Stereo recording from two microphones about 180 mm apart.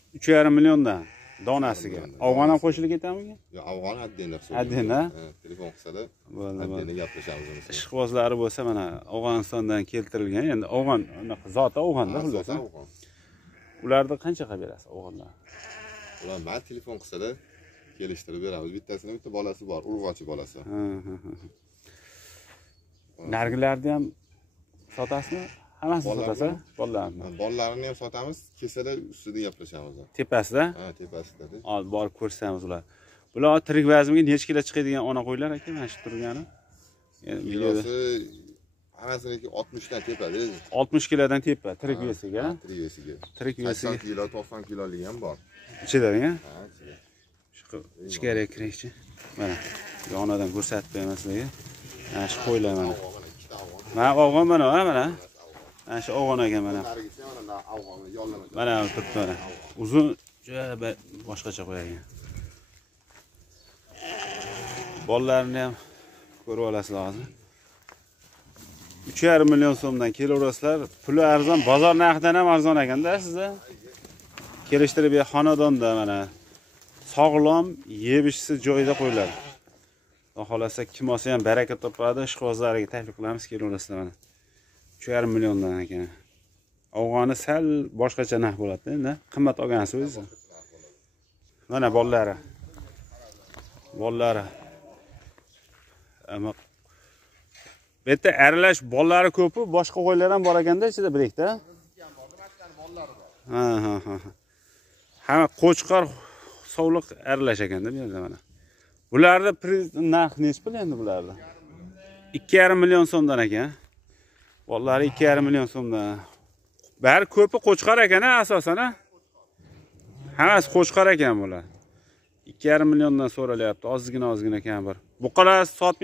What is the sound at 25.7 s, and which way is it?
Speech, 15° left (ahead or behind).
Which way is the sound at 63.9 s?
40° left (ahead or behind).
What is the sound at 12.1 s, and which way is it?
Speech, 45° left (ahead or behind).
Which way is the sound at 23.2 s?
10° left (ahead or behind).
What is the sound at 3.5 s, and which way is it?
Speech, 45° left (ahead or behind).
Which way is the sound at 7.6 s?
5° left (ahead or behind).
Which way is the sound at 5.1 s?
40° left (ahead or behind).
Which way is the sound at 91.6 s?
Centre (ahead or behind).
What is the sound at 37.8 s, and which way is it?
Speech, 40° left (ahead or behind).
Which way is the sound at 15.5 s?
55° left (ahead or behind).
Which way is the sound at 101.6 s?
50° right (ahead or behind).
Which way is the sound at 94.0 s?
Centre (ahead or behind).